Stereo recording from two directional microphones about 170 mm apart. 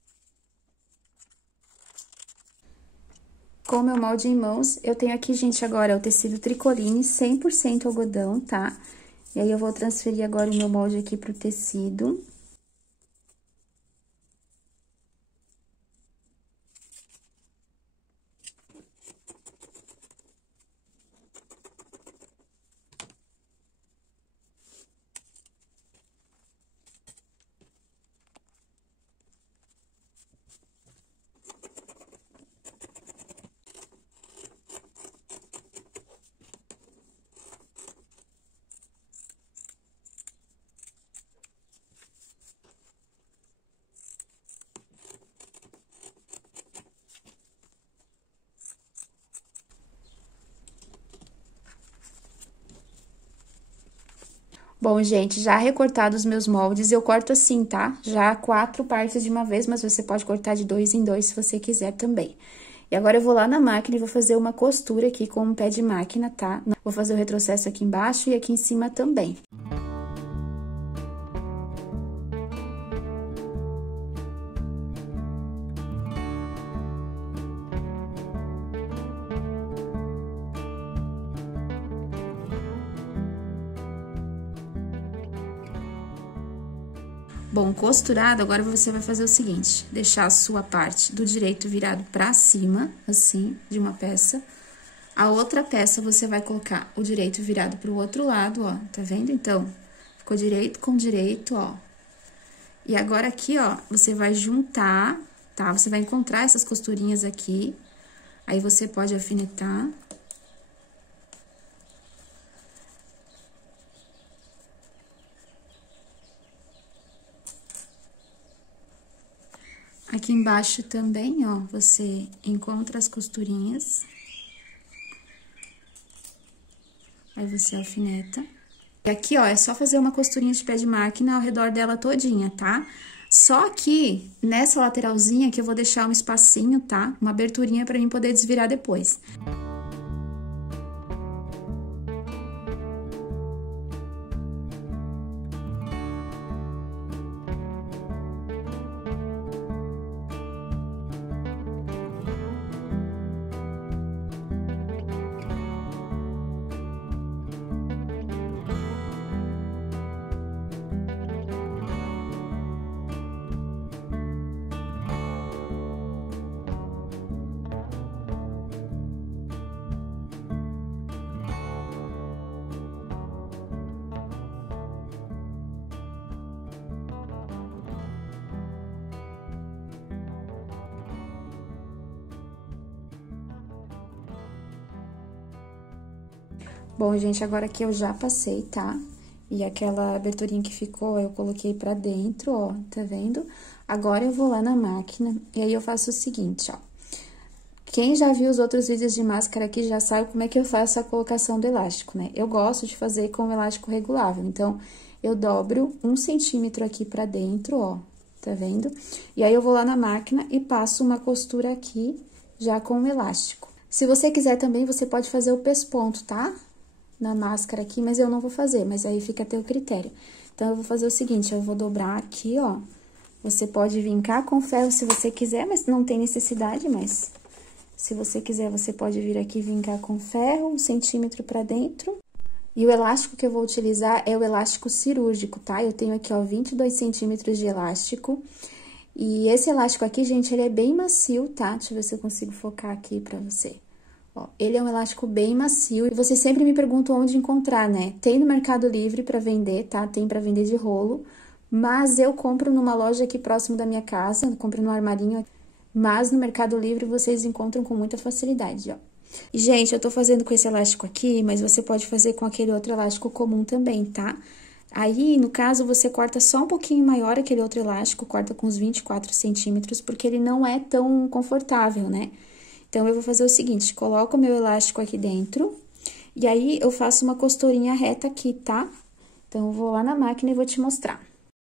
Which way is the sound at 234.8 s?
20° left (ahead or behind).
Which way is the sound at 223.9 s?
Centre (ahead or behind).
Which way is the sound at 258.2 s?
25° left (ahead or behind).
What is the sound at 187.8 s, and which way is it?
A woman's voice, 15° left (ahead or behind).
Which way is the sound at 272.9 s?
45° left (ahead or behind).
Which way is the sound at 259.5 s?
40° left (ahead or behind).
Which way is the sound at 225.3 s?
Centre (ahead or behind).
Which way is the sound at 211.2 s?
25° left (ahead or behind).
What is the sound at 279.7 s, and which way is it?
Speech, centre (ahead or behind).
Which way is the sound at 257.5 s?
35° left (ahead or behind).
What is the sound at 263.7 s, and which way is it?
A woman's voice, 45° left (ahead or behind).